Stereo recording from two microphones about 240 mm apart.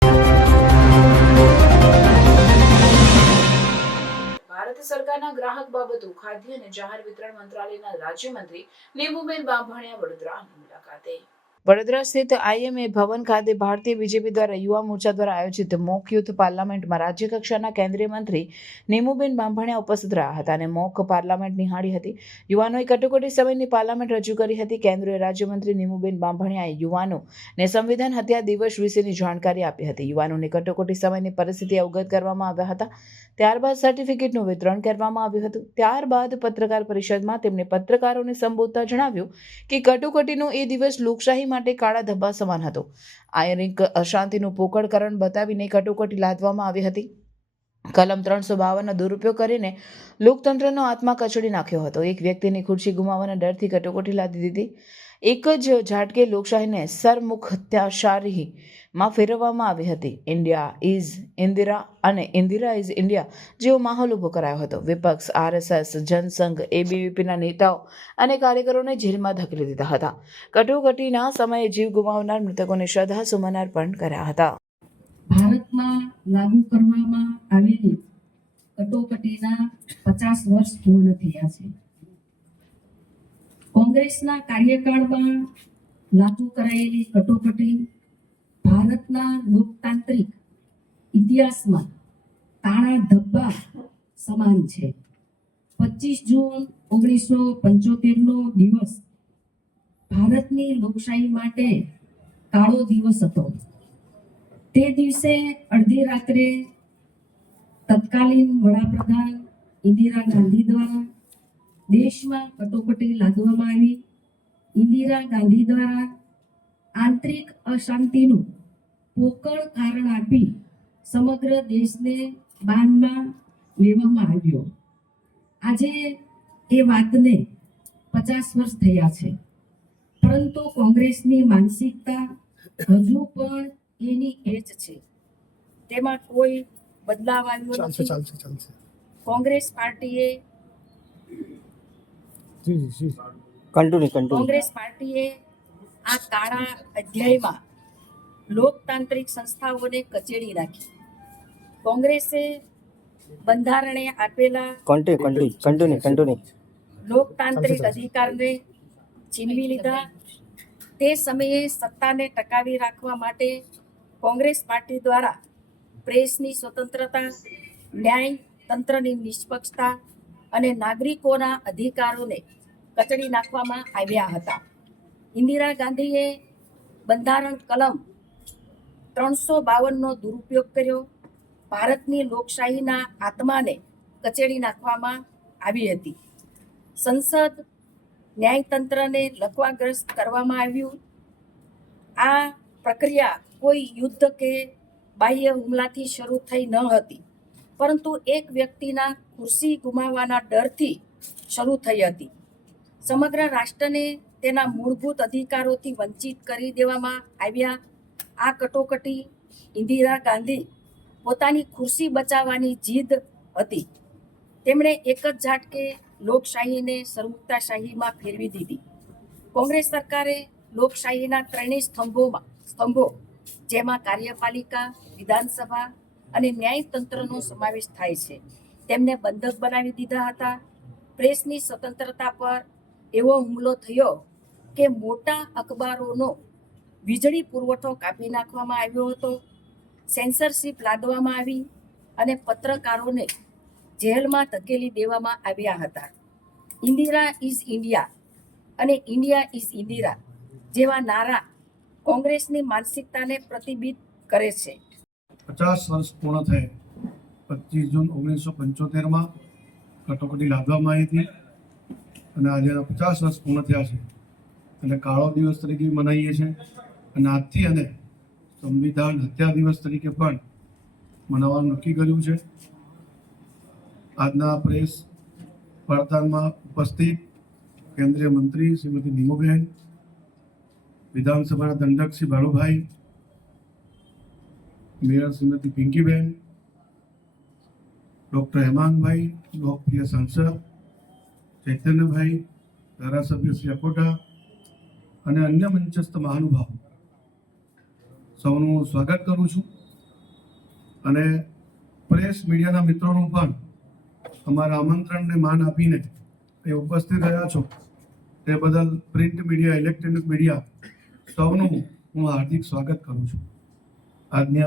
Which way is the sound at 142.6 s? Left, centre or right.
Left.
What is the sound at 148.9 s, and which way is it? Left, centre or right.
A woman's voice, centre.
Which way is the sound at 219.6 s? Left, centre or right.
Centre.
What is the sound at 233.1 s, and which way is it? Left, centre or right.
A woman's voice, centre.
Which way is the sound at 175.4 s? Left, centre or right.
Centre.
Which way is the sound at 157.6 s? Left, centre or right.
Left.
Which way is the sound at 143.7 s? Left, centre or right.
Centre.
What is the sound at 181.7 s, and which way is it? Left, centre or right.
A woman's voice, centre.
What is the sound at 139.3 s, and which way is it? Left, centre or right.
A woman's voice, centre.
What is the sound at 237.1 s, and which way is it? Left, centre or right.
A woman's voice, centre.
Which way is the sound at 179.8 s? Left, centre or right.
Centre.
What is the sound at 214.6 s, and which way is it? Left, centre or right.
A woman's voice, centre.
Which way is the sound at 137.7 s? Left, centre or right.
Left.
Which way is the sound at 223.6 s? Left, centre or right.
Centre.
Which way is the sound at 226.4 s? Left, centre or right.
Centre.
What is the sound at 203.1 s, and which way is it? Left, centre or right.
A woman's voice, centre.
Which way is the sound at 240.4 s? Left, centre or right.
Centre.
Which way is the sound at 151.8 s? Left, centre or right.
Centre.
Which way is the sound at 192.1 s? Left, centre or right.
Centre.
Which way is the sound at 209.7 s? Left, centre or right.
Centre.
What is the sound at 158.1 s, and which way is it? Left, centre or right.
Speech, centre.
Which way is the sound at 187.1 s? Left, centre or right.
Centre.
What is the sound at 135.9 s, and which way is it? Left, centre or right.
A woman's voice, centre.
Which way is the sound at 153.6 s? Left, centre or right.
Centre.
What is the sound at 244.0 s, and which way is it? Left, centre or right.
A woman's voice, centre.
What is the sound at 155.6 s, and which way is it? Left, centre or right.
A man's voice, left.